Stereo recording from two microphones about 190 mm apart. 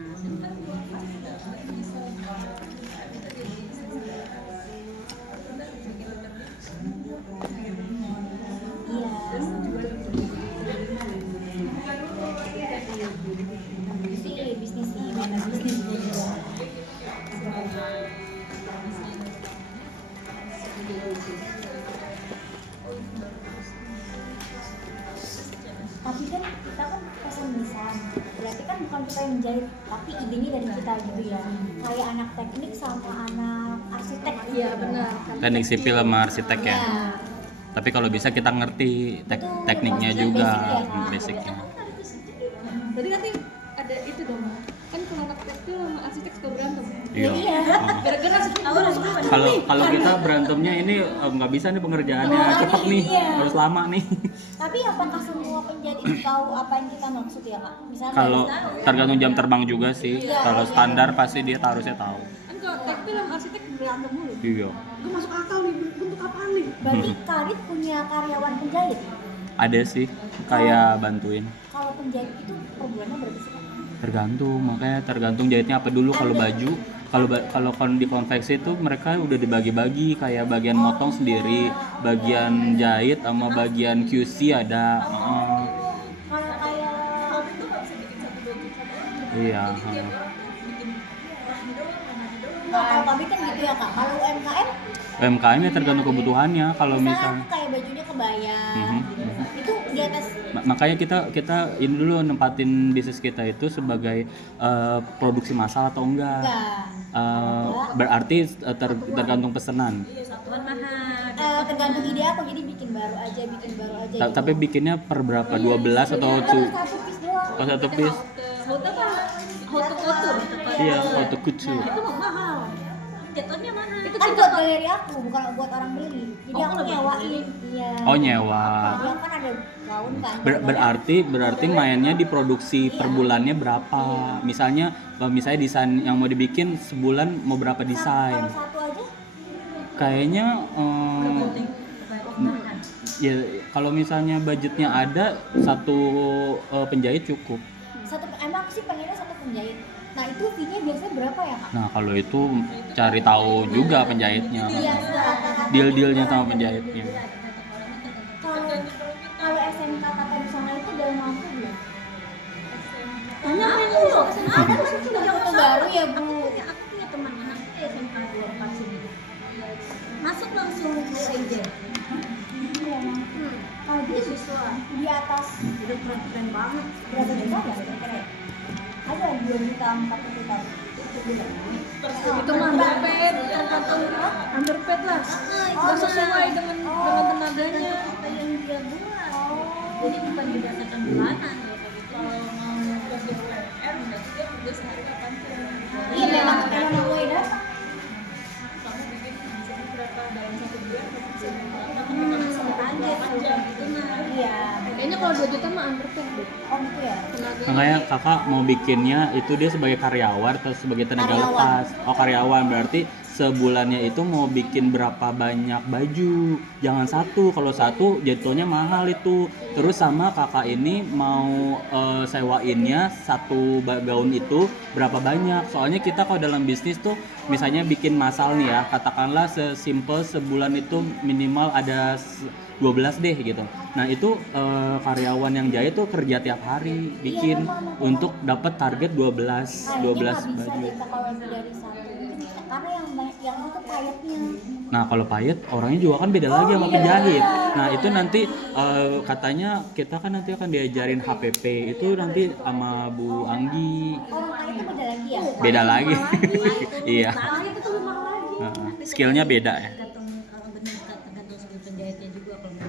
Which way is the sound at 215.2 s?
50° right (ahead or behind).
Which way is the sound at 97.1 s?
25° left (ahead or behind).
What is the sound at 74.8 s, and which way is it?
A man's voice, 60° right (ahead or behind).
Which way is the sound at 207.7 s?
55° right (ahead or behind).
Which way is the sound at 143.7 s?
55° right (ahead or behind).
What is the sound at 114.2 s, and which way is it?
Speech, 55° right (ahead or behind).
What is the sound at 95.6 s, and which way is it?
Speech, 60° right (ahead or behind).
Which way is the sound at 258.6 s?
65° right (ahead or behind).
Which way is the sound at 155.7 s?
60° right (ahead or behind).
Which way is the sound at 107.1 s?
55° right (ahead or behind).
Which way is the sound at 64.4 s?
60° right (ahead or behind).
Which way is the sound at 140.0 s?
55° right (ahead or behind).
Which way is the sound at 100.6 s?
60° right (ahead or behind).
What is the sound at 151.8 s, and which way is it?
A man's voice, 55° right (ahead or behind).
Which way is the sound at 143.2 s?
55° right (ahead or behind).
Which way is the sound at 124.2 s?
25° left (ahead or behind).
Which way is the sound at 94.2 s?
25° left (ahead or behind).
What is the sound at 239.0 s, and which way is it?
A man's voice, 50° right (ahead or behind).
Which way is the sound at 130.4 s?
60° right (ahead or behind).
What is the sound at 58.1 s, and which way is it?
A man's voice, 65° right (ahead or behind).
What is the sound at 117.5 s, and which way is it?
Speech, 55° right (ahead or behind).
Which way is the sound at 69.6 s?
65° right (ahead or behind).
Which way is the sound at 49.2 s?
65° right (ahead or behind).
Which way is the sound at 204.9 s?
20° right (ahead or behind).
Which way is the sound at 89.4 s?
60° right (ahead or behind).